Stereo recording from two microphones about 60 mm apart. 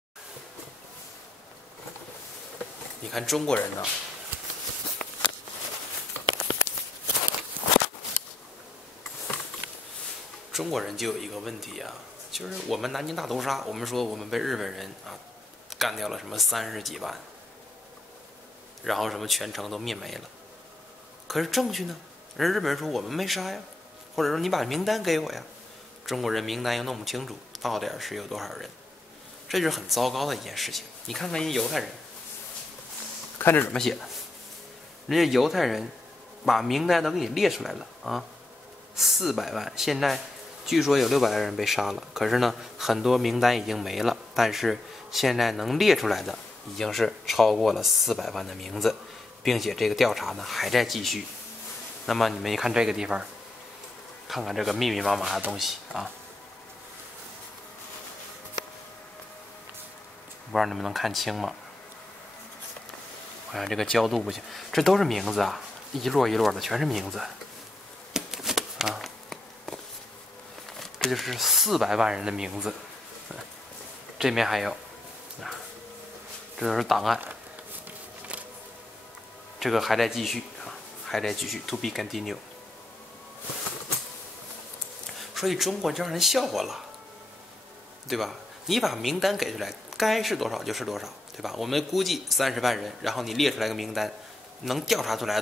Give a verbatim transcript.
你看中国人呢，中国人就有一个问题啊，就是我们南京大屠杀，我们说我们被日本人啊干掉了什么三十几万，然后什么全城都灭没了。可是证据呢？人日本人说我们没杀呀，或者说你把名单给我呀。中国人名单又弄不清楚到底是有多少人，这就是很糟糕的一件事情。你看看人犹太人，看这怎么写的，人家犹太人把名单都给你列出来了啊，四百万，现在据说有六百来人被杀了，可是呢，很多名单已经没了，但是现在能列出来的已经是超过了四百万的名字，并且这个调查呢还在继续。那么你们一看这个地方，看看这个密密麻麻的东西啊，不知道你们能看清吗？好像这个焦度不行，这都是名字啊，一摞一摞的全是名字啊，这就是四百万人的名字。这边还有啊，这都是档案，这个还在继续啊，还在继续 ，to be continue。所以中国就让人笑话了，对吧？你把名单给出来，该是多少就是多少，对吧？我们估计三十万人，然后你列出来个名单，能调查出来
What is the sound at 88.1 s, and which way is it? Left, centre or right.
Speech, centre.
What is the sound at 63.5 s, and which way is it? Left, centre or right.
Speech, centre.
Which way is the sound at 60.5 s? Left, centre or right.
Centre.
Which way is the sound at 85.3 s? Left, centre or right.
Centre.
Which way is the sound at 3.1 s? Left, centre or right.
Centre.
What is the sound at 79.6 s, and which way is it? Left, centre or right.
Speech, centre.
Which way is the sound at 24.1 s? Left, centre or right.
Centre.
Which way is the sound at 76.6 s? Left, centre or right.
Centre.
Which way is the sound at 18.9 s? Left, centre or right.
Centre.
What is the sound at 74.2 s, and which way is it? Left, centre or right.
Speech, centre.